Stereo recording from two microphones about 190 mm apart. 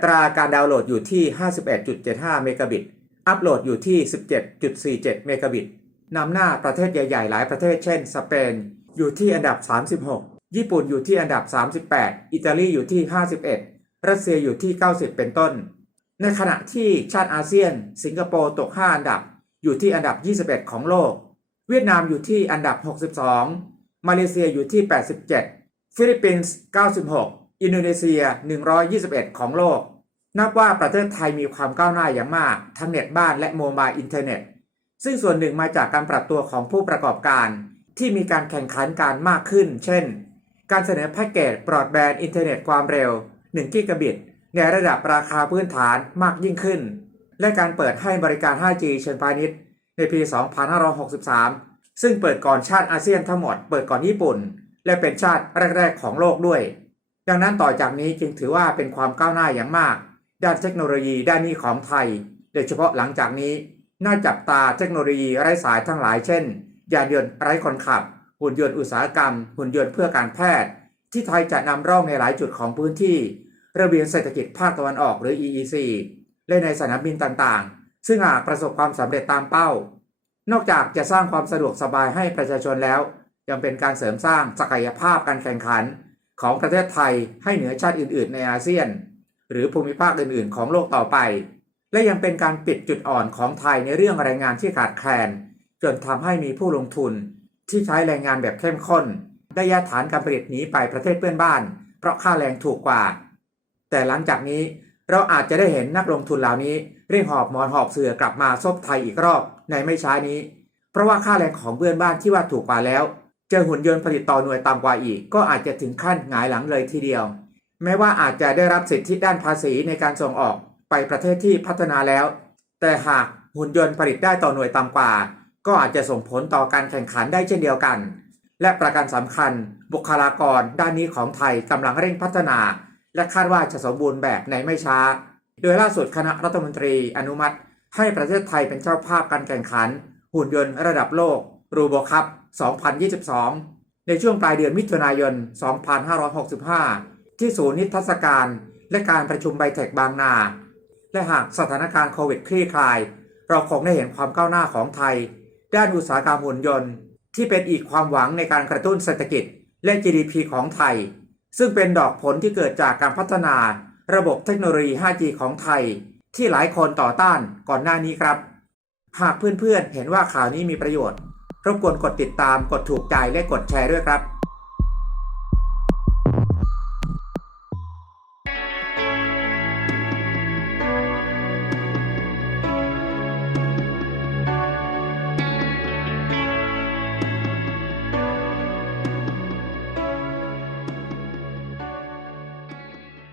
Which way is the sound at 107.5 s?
15° left (ahead or behind).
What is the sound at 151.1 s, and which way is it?
Speech, 15° left (ahead or behind).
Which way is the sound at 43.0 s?
15° left (ahead or behind).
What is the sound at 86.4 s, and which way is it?
Speech, 15° left (ahead or behind).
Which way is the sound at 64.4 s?
15° left (ahead or behind).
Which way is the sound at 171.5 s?
Centre (ahead or behind).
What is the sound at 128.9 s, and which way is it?
Speech, 15° left (ahead or behind).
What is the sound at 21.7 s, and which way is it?
Speech, 15° left (ahead or behind).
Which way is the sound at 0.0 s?
15° left (ahead or behind).